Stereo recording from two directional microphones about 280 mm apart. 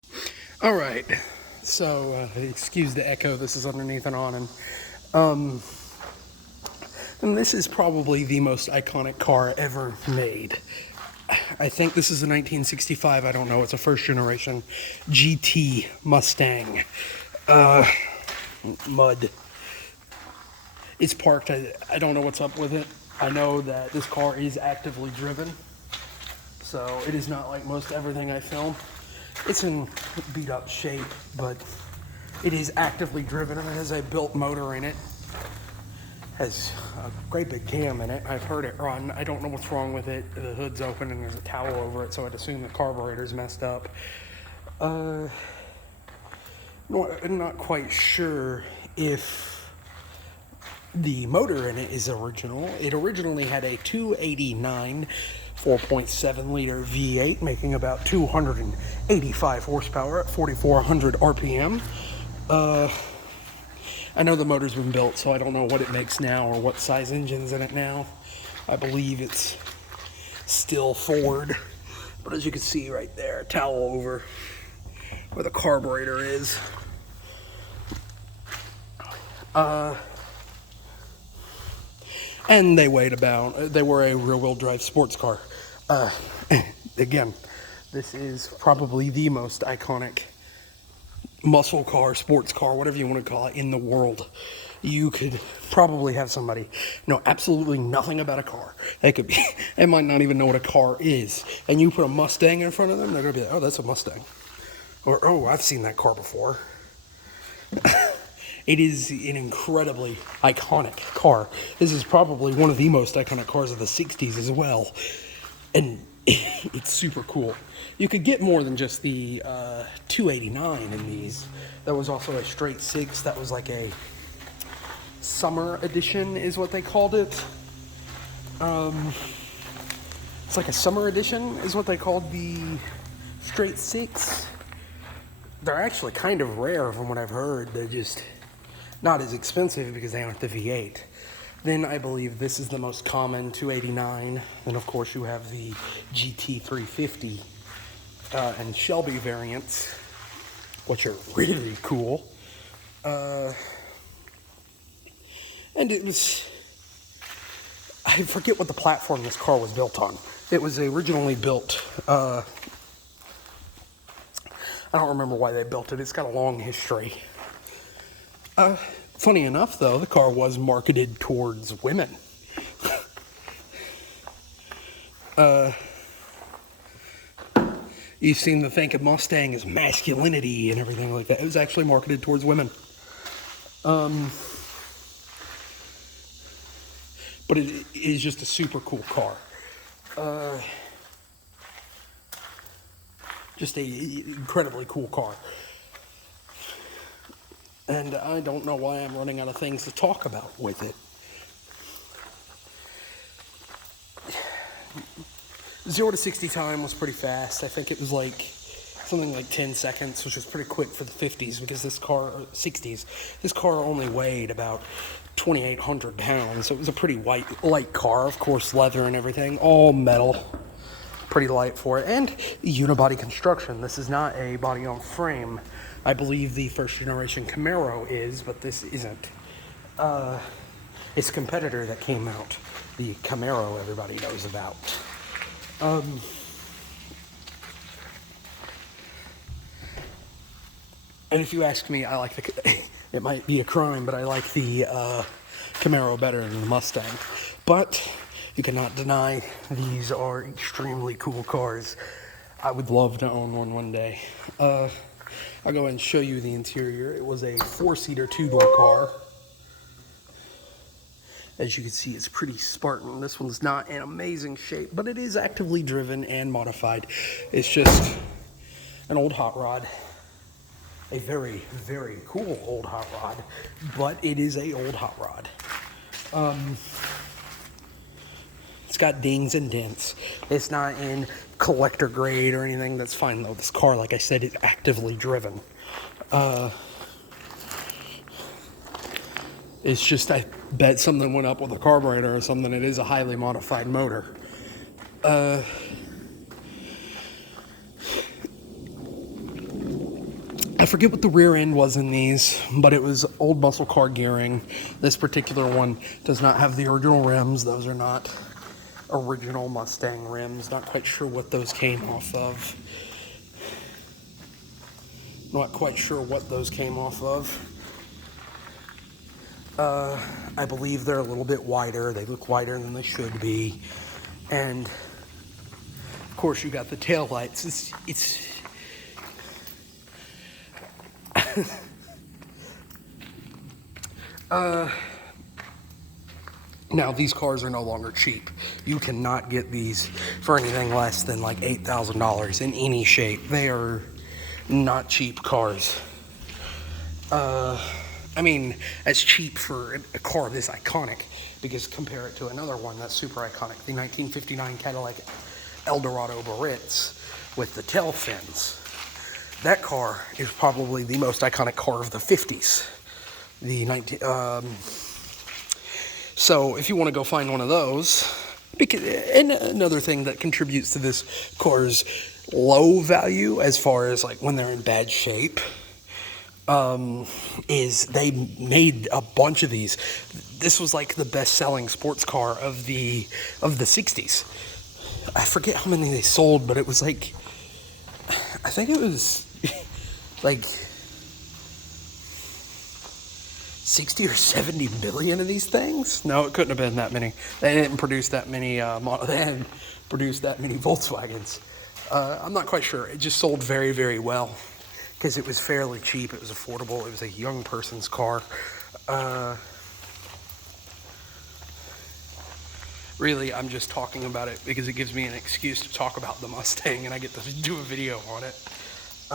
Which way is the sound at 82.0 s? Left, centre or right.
Centre.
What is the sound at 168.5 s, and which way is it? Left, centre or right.
Speech, left.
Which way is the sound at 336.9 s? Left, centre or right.
Centre.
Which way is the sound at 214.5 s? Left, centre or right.
Centre.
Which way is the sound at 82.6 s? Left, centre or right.
Left.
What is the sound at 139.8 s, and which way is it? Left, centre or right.
Speech, centre.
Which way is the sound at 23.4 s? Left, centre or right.
Left.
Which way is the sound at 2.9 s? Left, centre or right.
Left.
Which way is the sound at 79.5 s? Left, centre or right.
Centre.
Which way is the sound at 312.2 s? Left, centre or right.
Left.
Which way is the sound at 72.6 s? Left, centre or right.
Centre.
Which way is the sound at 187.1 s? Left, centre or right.
Left.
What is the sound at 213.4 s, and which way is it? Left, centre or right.
Speech, left.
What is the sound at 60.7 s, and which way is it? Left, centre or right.
Speech, left.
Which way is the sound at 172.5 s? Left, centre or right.
Left.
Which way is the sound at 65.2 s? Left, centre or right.
Left.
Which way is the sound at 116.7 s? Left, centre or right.
Left.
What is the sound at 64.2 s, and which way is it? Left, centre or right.
Speech, centre.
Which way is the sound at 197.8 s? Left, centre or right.
Left.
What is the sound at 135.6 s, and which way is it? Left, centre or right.
Speech, centre.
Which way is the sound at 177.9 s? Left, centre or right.
Left.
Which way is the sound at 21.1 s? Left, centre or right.
Left.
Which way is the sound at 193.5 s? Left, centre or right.
Left.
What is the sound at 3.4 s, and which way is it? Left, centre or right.
Speech, centre.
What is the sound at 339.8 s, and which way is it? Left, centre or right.
Speech, centre.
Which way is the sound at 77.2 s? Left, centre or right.
Centre.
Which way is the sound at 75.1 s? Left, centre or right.
Left.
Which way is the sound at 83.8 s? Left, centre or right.
Left.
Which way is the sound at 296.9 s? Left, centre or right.
Left.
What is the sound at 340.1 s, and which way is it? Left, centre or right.
Speech, centre.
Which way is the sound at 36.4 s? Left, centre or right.
Centre.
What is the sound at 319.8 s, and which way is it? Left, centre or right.
Speech, centre.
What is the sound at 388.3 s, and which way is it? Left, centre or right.
Speech, centre.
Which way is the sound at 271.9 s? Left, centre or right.
Centre.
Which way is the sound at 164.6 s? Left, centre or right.
Centre.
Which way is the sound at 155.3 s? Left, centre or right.
Centre.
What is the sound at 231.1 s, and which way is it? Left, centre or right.
Speech, centre.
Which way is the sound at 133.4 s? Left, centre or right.
Centre.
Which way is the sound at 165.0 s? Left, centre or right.
Left.